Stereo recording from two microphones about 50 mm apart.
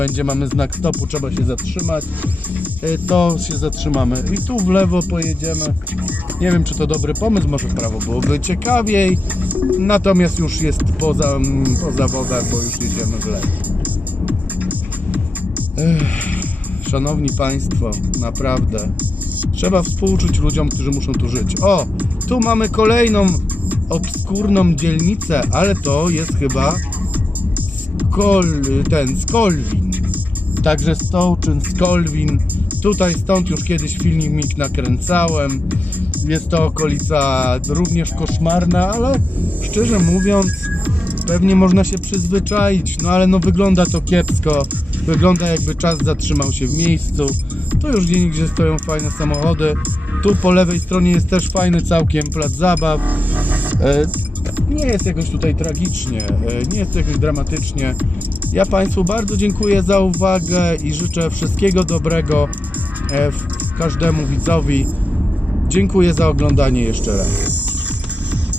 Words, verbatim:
Będzie mamy znak stopu, trzeba się zatrzymać, to się zatrzymamy i tu w lewo pojedziemy. Nie wiem, czy to dobry pomysł, może w prawo byłoby ciekawiej, natomiast już jest poza, po zawodach, bo już jedziemy w lewo. Ech, szanowni Państwo, naprawdę trzeba współczuć ludziom, którzy muszą tu żyć. O, tu mamy kolejną obskurną dzielnicę, ale to jest chyba Skol, ten Skolwin. Także Stołczyn, Skolwin. Tutaj stąd już kiedyś filmik nakręcałem. Jest to okolica również koszmarna, ale szczerze mówiąc pewnie można się przyzwyczaić. No ale no wygląda to kiepsko. Wygląda jakby czas zatrzymał się w miejscu. Tu już gdzieniegdzie stoją fajne samochody. Tu po lewej stronie jest też fajny całkiem plac zabaw. Nie jest jakoś tutaj tragicznie, nie jest jakoś dramatycznie. Ja Państwu bardzo dziękuję za uwagę i życzę wszystkiego dobrego każdemu widzowi. Dziękuję za oglądanie jeszcze raz.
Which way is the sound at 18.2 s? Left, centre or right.
Left.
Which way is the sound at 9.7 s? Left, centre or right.
Left.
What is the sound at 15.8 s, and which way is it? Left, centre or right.
Speech, left.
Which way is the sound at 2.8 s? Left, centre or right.
Left.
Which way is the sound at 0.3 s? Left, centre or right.
Centre.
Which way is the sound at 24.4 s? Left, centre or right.
Left.